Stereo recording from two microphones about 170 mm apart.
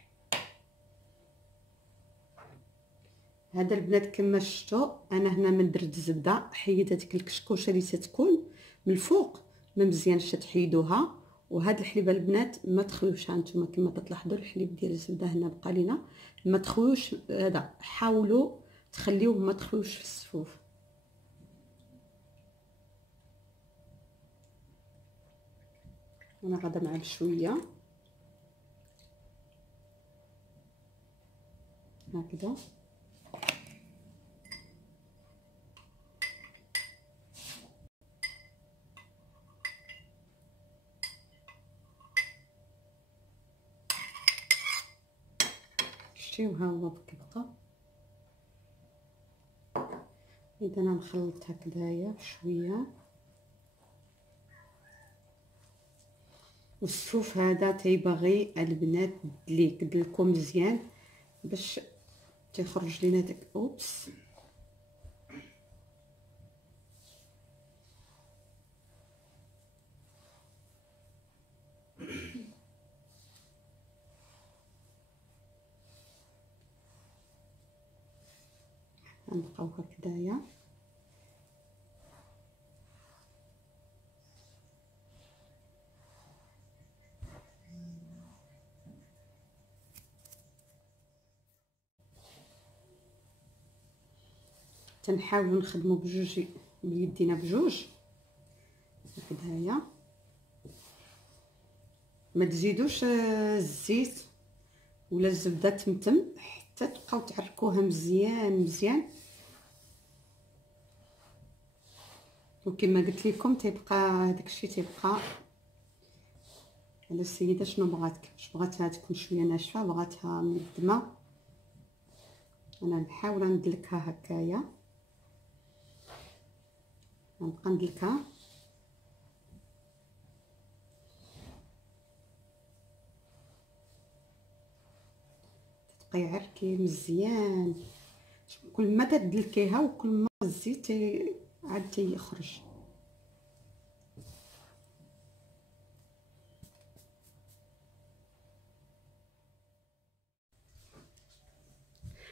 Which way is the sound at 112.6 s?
30° right (ahead or behind).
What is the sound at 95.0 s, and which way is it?
Speech, 35° right (ahead or behind).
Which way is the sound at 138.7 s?
40° right (ahead or behind).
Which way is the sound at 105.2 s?
40° right (ahead or behind).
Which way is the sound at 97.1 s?
35° right (ahead or behind).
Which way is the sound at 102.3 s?
35° right (ahead or behind).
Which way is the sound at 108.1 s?
40° right (ahead or behind).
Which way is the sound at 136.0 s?
40° right (ahead or behind).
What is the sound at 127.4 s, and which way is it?
Speech, 30° right (ahead or behind).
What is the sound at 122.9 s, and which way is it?
Speech, 35° right (ahead or behind).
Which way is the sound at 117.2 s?
35° right (ahead or behind).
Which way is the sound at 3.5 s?
30° right (ahead or behind).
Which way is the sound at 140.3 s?
40° right (ahead or behind).